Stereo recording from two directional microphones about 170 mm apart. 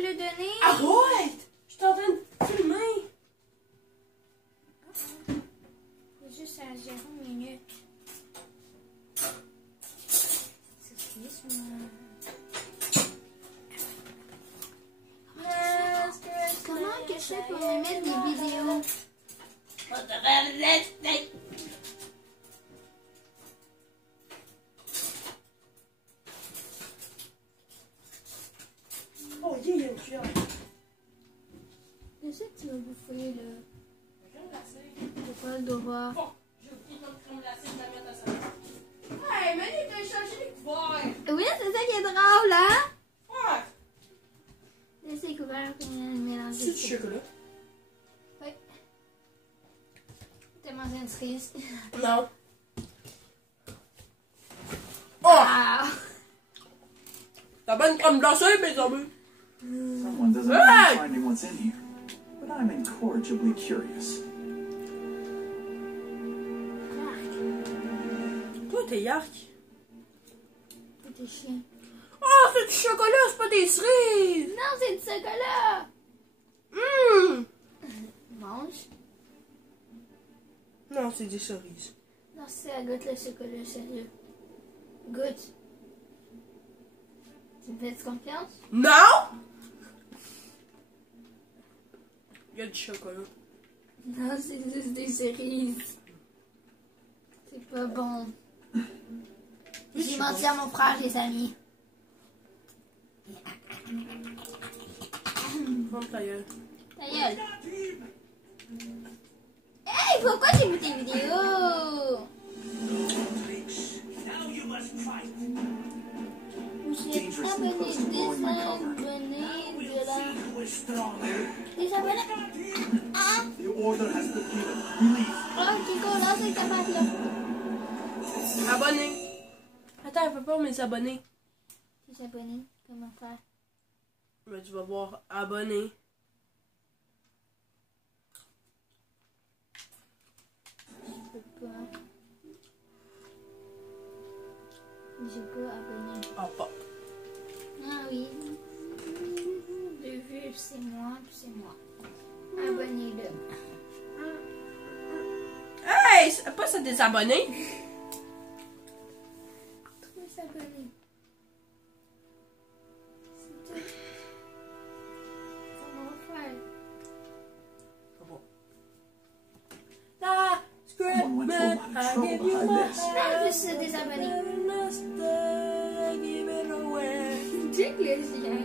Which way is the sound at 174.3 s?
10° right (ahead or behind).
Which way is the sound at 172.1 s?
5° right (ahead or behind).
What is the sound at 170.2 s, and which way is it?
Music, 10° right (ahead or behind).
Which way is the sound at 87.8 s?
10° left (ahead or behind).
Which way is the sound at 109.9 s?
25° left (ahead or behind).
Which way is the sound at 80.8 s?
Centre (ahead or behind).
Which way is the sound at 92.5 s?
10° right (ahead or behind).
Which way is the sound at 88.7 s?
10° right (ahead or behind).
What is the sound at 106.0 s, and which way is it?
Speech, 10° right (ahead or behind).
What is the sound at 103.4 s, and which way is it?
Dog, 20° left (ahead or behind).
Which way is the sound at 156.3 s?
Centre (ahead or behind).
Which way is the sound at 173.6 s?
10° left (ahead or behind).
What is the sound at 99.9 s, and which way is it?
A woman's voice, 20° left (ahead or behind).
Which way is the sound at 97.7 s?
25° left (ahead or behind).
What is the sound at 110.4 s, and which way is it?
A woman's voice, 25° left (ahead or behind).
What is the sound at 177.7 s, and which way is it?
Speech, 10° left (ahead or behind).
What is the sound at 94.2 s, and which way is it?
A woman's voice, 15° left (ahead or behind).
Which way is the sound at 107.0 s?
25° left (ahead or behind).